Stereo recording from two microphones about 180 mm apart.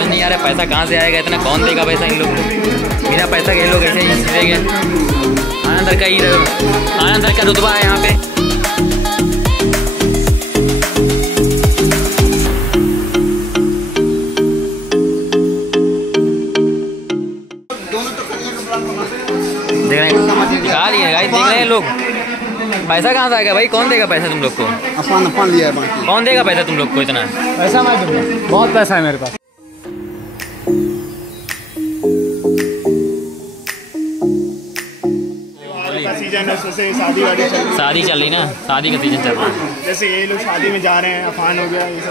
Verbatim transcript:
नहीं आ रहा पैसा कहाँ से आएगा इतना, कौन देगा पैसा इन लोग को, बिना पैसा के लोग ऐसे ही सीधे आनंद सर का ही आनंद सर का रुतबा है यहाँ पे। देख रहे हैं दिखा दिए गाइस, देख रहे हैं लोग पैसा कहाँ से आएगा भाई, कौन देगा पैसा तुम लोग को, अपन अपन लिया है, कौन देगा पैसा तुम लोग को इतना पैसा, मैं दूंगा बहुत पैसा है मेरे पास। सीजन है, उससे शादी वादी शादी चल रही ना, शादी का सीजन चल रहा है, जैसे ये लोग शादी में जा रहे हैं, अफान हो गया ये सब।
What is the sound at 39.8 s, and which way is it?
A man's voice, 55° left (ahead or behind).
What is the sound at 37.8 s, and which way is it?
Speech, 35° left (ahead or behind).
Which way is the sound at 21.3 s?
5° left (ahead or behind).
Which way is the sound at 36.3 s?
50° left (ahead or behind).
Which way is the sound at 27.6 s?
20° right (ahead or behind).